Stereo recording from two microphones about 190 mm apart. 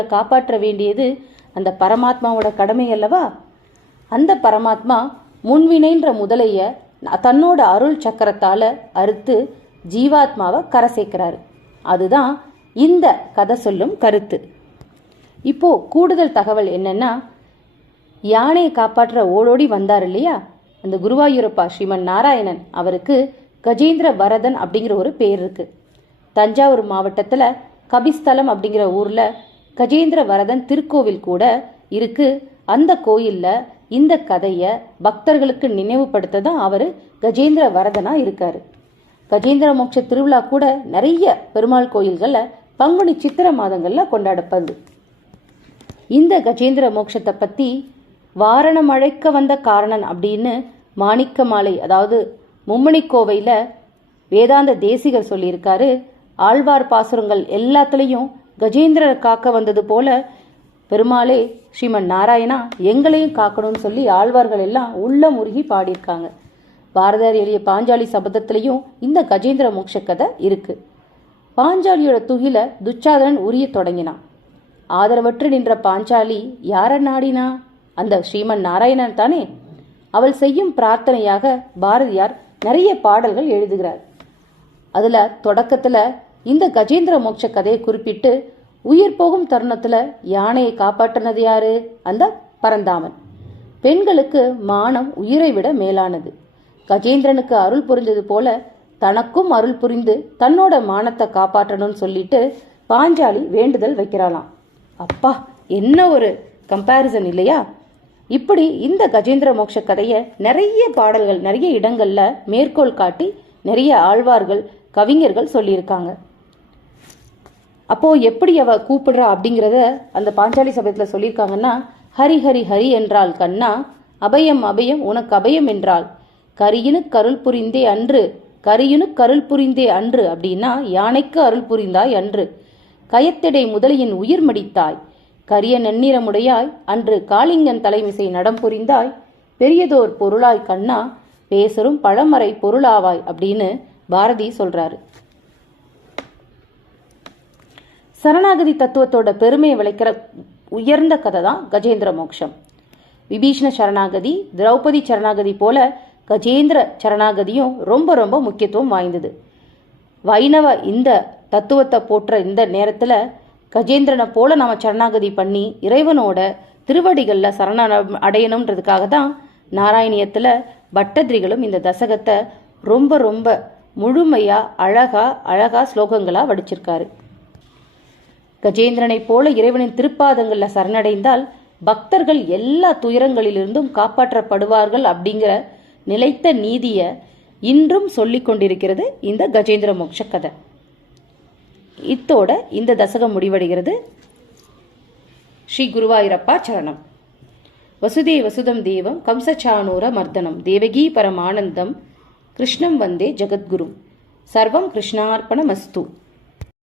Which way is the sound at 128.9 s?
25° left (ahead or behind).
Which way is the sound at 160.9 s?
30° left (ahead or behind).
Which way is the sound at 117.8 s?
30° left (ahead or behind).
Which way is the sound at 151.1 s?
30° left (ahead or behind).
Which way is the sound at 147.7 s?
25° left (ahead or behind).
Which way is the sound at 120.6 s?
15° left (ahead or behind).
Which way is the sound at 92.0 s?
20° left (ahead or behind).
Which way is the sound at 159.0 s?
35° left (ahead or behind).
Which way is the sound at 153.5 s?
30° left (ahead or behind).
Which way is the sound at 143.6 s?
30° left (ahead or behind).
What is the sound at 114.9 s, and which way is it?
A woman's voice, 30° left (ahead or behind).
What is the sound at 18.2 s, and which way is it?
A woman's voice, 20° left (ahead or behind).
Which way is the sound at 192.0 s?
30° left (ahead or behind).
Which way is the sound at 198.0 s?
40° left (ahead or behind).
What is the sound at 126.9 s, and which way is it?
A woman's voice, 25° left (ahead or behind).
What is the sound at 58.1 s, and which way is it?
A woman's voice, 25° left (ahead or behind).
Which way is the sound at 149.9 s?
50° left (ahead or behind).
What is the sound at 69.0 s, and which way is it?
A woman's voice, 20° left (ahead or behind).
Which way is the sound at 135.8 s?
25° left (ahead or behind).